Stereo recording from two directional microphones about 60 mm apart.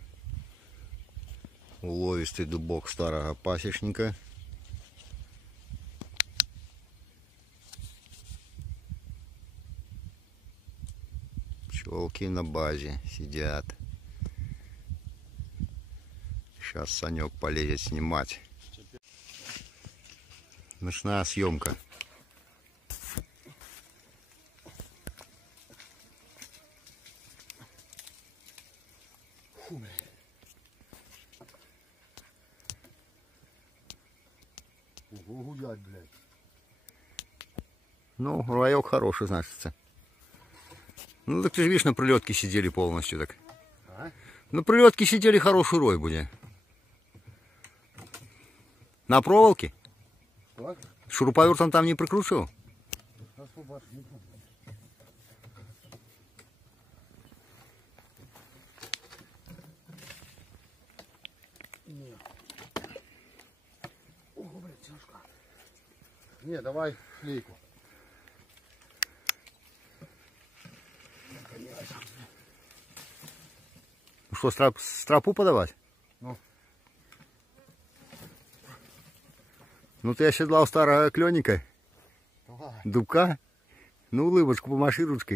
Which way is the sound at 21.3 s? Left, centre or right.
Centre.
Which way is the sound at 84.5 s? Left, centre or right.
Centre.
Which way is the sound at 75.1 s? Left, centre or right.
Left.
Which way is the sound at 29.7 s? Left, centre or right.
Centre.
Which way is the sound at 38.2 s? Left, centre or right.
Centre.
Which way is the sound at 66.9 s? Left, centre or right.
Left.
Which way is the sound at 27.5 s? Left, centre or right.
Centre.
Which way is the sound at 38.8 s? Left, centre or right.
Centre.